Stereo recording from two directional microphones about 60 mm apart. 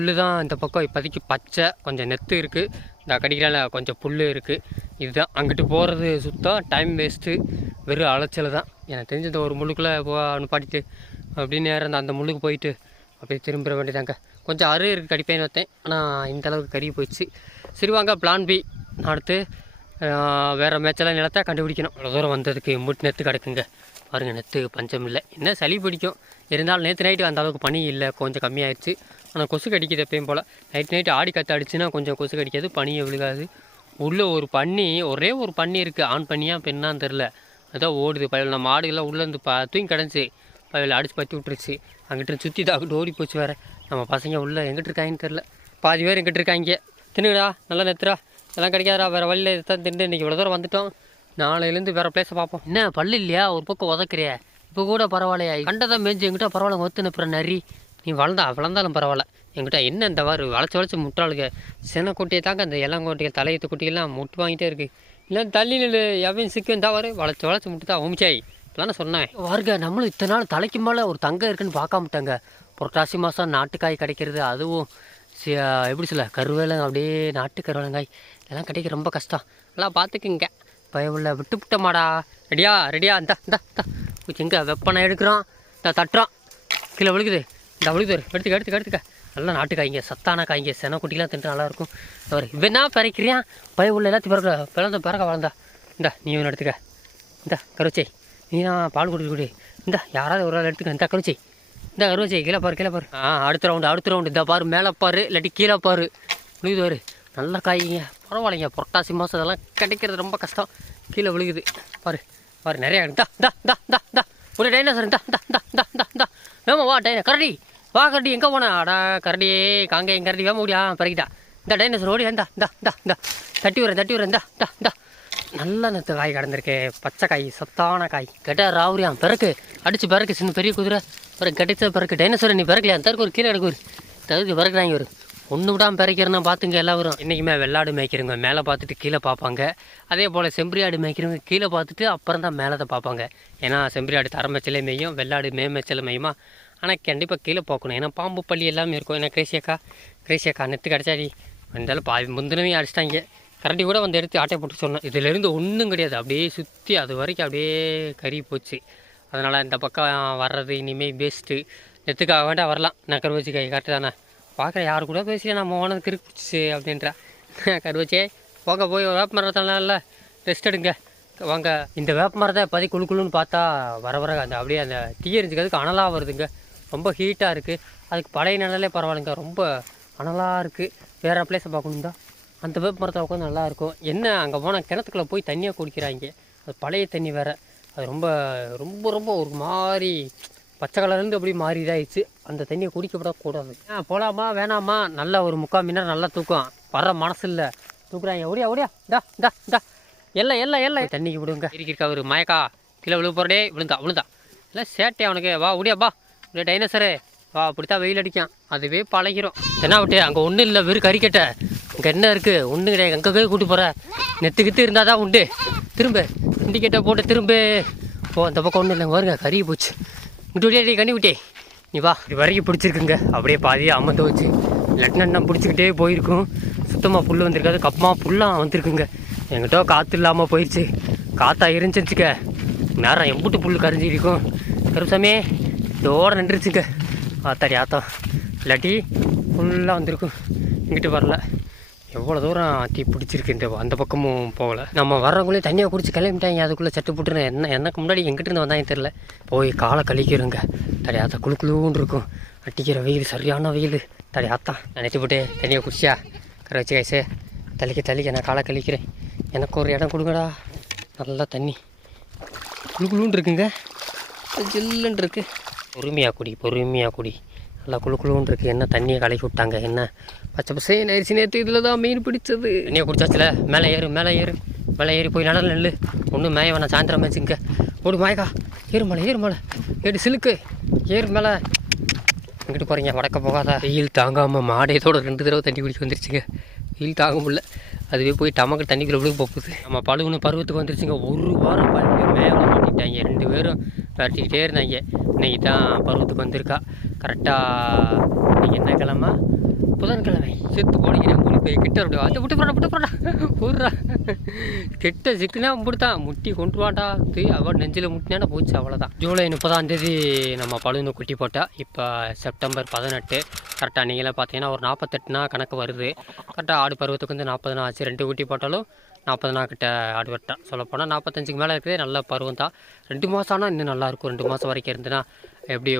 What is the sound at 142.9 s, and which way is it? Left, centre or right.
Speech, centre.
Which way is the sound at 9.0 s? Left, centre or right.
Right.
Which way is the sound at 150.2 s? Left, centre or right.
Right.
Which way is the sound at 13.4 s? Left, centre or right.
Right.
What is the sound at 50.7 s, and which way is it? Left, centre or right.
Speech, right.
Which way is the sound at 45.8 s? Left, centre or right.
Right.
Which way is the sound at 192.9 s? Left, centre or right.
Right.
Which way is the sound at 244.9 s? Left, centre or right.
Right.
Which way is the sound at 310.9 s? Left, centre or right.
Centre.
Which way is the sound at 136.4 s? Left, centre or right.
Right.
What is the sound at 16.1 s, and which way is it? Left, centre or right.
Speech, right.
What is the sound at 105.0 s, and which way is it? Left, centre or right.
Speech, right.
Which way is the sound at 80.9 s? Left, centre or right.
Right.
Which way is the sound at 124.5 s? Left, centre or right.
Centre.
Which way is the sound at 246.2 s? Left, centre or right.
Right.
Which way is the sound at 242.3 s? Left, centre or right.
Centre.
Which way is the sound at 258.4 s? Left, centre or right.
Right.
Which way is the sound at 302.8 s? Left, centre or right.
Centre.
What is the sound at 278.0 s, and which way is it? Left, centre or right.
Speech, right.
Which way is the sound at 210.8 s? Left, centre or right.
Right.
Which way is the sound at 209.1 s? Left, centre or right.
Right.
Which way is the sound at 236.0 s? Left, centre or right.
Right.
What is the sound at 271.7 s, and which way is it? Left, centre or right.
Speech, right.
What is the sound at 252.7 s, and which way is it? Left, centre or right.
Speech, right.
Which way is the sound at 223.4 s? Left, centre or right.
Right.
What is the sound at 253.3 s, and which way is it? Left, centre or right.
Speech, right.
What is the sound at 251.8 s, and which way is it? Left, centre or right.
Speech, right.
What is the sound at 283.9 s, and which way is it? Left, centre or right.
A man's voice, centre.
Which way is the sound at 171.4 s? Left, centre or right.
Centre.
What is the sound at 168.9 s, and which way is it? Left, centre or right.
Speech, right.